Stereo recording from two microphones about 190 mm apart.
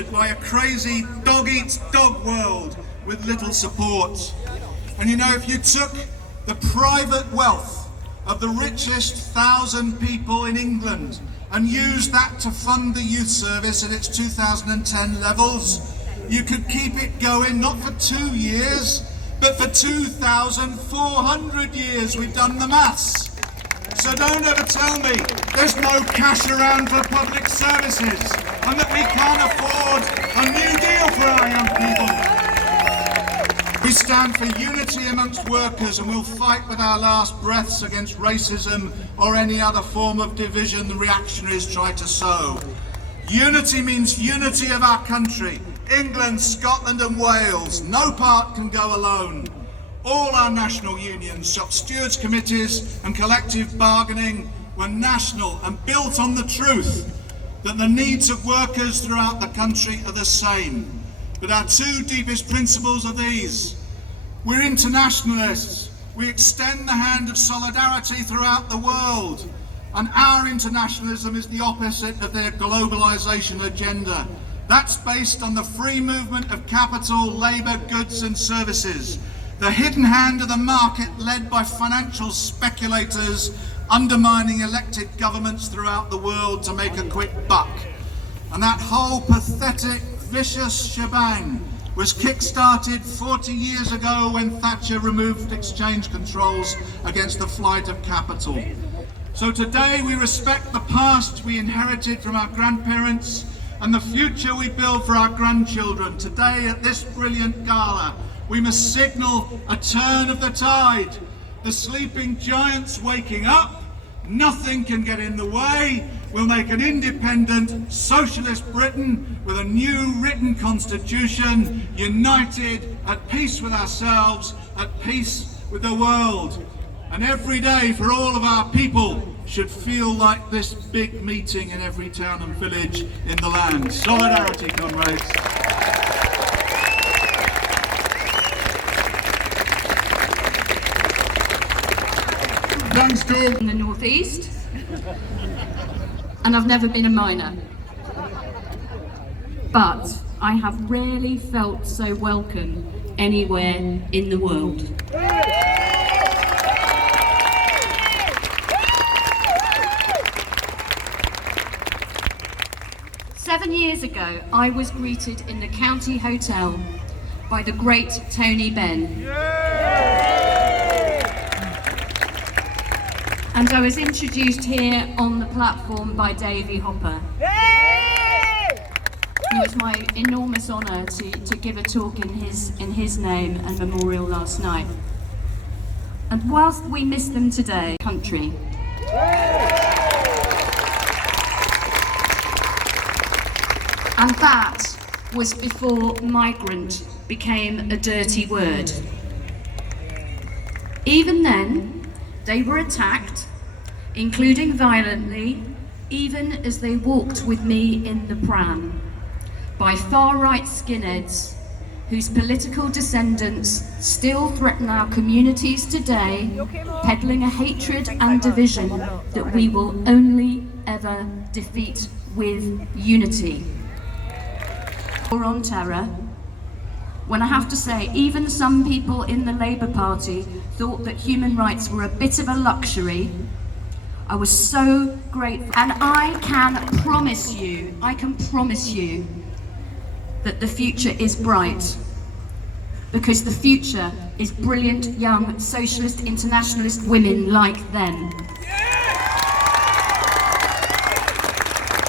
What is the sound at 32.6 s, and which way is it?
Music, 60° right (ahead or behind).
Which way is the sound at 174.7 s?
30° right (ahead or behind).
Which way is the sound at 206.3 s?
45° right (ahead or behind).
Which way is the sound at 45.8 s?
15° right (ahead or behind).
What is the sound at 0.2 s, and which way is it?
A man's voice, 55° right (ahead or behind).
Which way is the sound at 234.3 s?
10° right (ahead or behind).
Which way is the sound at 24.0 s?
30° right (ahead or behind).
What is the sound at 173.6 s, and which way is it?
A woman's voice, 45° right (ahead or behind).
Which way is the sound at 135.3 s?
50° right (ahead or behind).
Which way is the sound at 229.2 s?
10° right (ahead or behind).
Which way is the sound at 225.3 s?
10° right (ahead or behind).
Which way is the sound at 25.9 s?
40° right (ahead or behind).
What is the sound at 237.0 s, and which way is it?
A woman's voice, 25° left (ahead or behind).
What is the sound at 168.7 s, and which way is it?
Speech, 40° right (ahead or behind).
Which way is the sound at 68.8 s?
30° right (ahead or behind).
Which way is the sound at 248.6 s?
60° left (ahead or behind).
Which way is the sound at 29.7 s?
35° right (ahead or behind).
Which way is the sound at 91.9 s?
20° right (ahead or behind).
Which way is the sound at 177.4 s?
40° left (ahead or behind).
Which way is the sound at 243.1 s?
15° right (ahead or behind).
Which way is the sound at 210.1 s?
40° right (ahead or behind).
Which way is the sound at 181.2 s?
60° right (ahead or behind).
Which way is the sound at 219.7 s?
30° right (ahead or behind).